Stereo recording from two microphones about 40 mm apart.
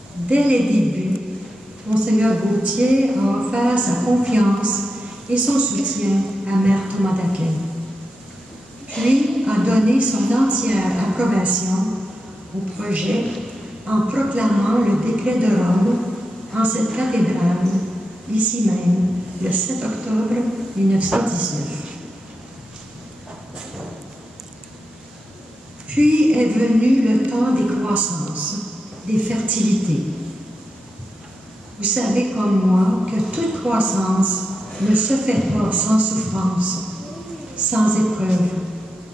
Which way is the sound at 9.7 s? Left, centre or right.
Right.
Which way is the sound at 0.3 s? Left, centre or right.
Right.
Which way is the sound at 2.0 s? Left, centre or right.
Right.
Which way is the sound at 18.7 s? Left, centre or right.
Right.